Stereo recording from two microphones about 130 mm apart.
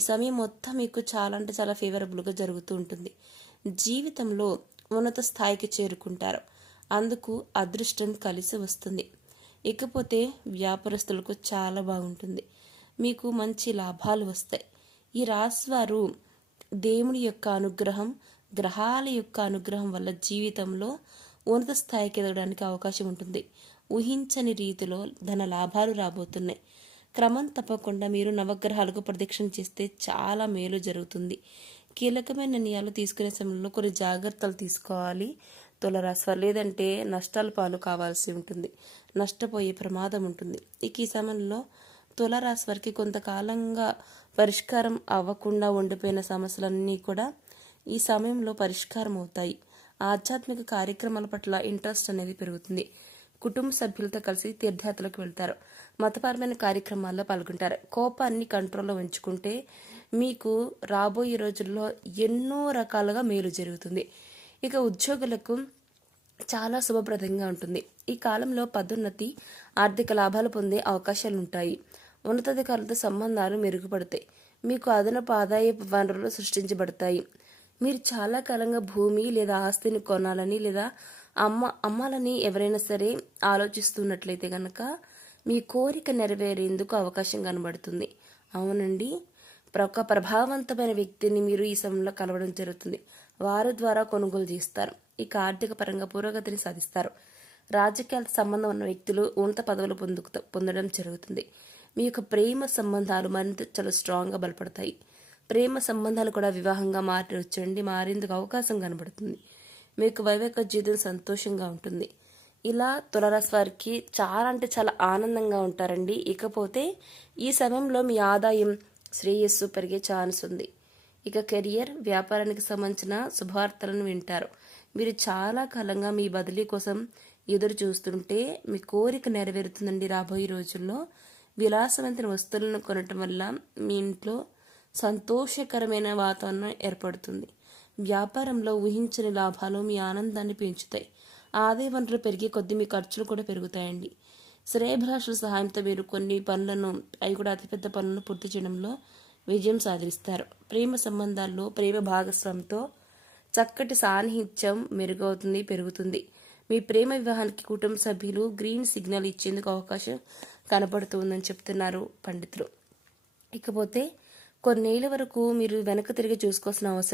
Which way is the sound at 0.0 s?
30° right (ahead or behind).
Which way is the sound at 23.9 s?
35° right (ahead or behind).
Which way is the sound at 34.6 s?
15° right (ahead or behind).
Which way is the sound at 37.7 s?
30° right (ahead or behind).